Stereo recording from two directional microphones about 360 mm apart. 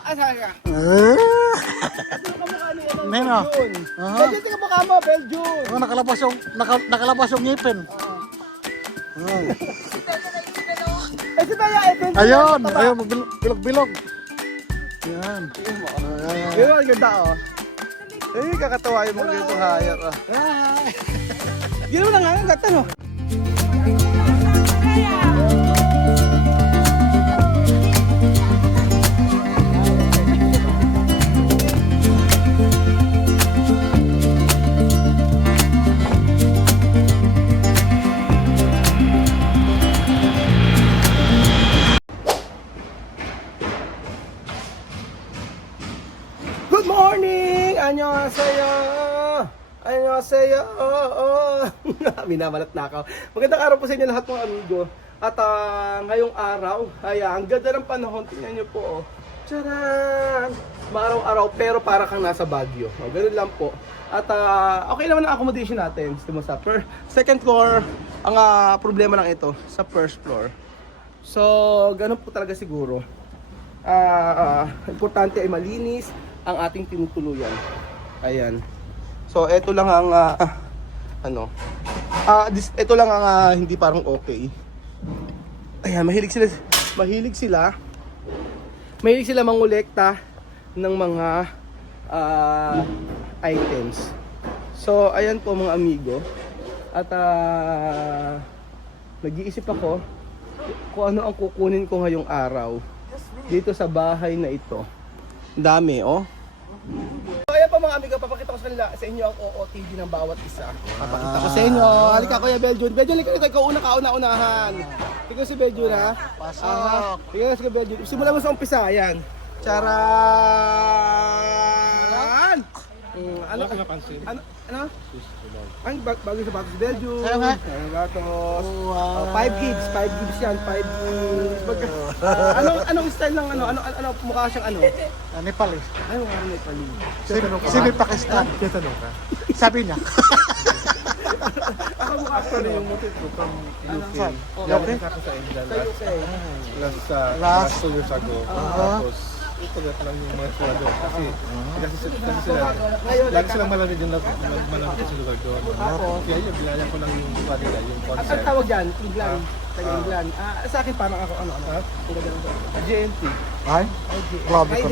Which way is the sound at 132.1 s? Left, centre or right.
Centre.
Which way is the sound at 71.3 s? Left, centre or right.
Right.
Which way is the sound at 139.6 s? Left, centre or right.
Centre.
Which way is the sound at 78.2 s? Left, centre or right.
Right.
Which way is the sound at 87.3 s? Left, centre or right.
Right.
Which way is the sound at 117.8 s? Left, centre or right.
Centre.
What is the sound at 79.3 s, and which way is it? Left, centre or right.
Speech, centre.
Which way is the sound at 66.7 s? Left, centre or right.
Right.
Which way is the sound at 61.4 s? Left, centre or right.
Centre.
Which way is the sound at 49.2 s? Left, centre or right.
Centre.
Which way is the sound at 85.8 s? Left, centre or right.
Centre.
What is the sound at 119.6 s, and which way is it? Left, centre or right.
Music, centre.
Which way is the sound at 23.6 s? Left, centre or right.
Centre.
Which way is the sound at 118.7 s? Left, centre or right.
Centre.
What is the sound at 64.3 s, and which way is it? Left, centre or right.
Speech, centre.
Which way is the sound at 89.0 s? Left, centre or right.
Centre.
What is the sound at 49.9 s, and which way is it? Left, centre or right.
Speech, centre.